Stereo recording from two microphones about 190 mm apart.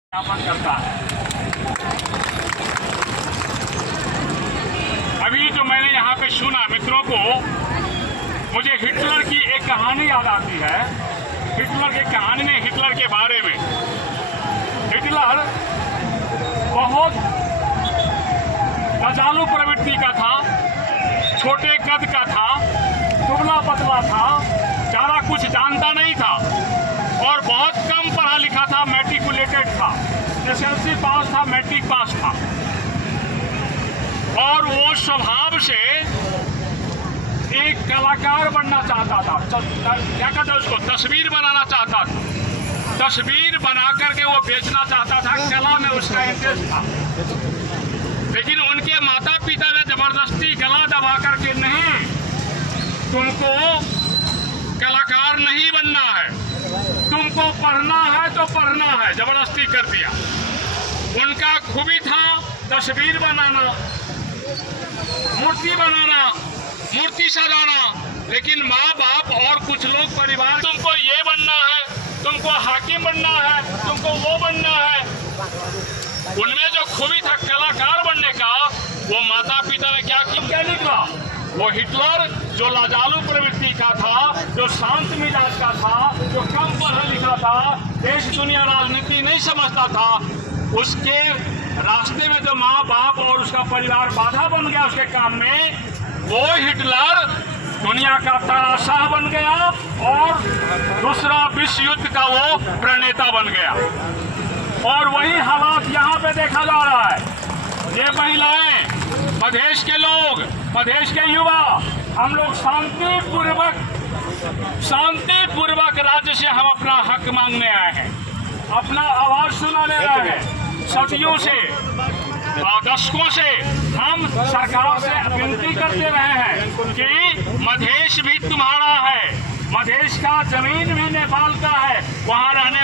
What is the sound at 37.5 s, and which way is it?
Speech, 50° left (ahead or behind).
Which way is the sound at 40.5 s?
55° left (ahead or behind).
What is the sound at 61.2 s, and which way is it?
A man's voice, 70° left (ahead or behind).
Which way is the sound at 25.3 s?
40° left (ahead or behind).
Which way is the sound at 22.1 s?
35° left (ahead or behind).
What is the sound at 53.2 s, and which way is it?
A man's voice, 65° left (ahead or behind).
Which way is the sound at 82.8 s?
25° right (ahead or behind).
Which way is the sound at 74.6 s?
35° left (ahead or behind).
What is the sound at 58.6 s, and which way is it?
A man's voice, 70° left (ahead or behind).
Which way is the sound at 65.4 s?
65° left (ahead or behind).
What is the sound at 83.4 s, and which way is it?
A man's voice, 45° right (ahead or behind).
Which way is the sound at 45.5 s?
60° left (ahead or behind).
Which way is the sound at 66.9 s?
70° left (ahead or behind).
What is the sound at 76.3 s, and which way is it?
A man's voice, 30° left (ahead or behind).